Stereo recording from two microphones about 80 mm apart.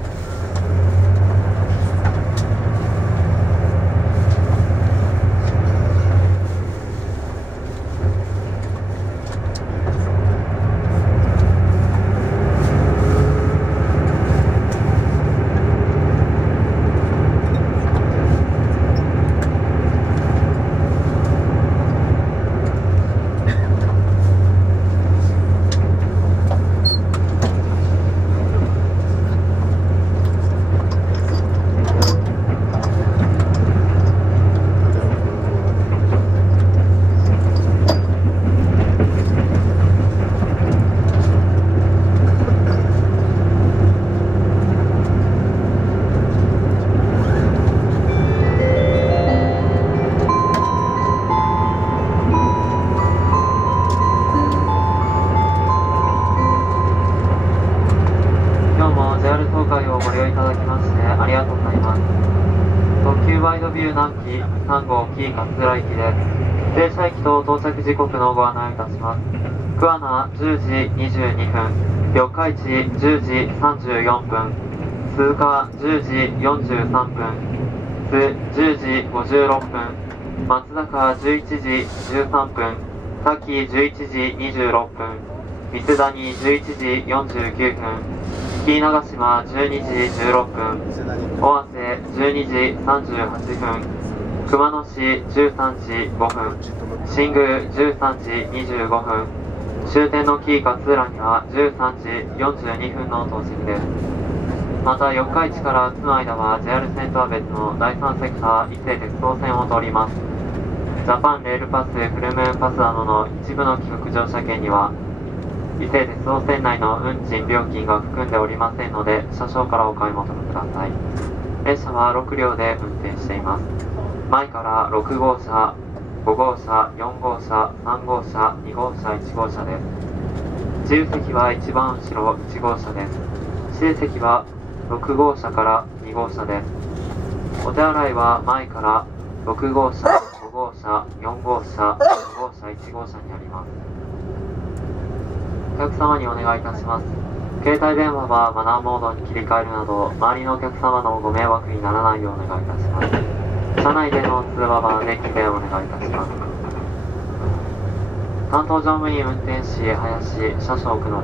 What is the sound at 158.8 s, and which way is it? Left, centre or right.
Speech, left.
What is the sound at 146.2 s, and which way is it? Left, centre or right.
Speech, left.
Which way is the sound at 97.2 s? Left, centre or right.
Left.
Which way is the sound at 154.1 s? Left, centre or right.
Centre.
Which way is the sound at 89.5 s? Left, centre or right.
Left.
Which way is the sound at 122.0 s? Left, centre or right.
Left.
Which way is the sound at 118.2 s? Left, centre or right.
Left.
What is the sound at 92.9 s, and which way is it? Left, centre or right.
Speech, left.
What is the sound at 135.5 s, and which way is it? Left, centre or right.
Speech, left.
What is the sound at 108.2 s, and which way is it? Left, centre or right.
Speech, left.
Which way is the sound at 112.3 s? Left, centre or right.
Left.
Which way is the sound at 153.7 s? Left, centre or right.
Centre.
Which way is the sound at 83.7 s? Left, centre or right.
Left.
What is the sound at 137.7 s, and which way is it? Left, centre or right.
Speech, left.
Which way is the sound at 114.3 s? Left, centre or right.
Centre.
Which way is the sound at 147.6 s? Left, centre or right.
Left.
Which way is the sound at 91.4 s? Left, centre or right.
Left.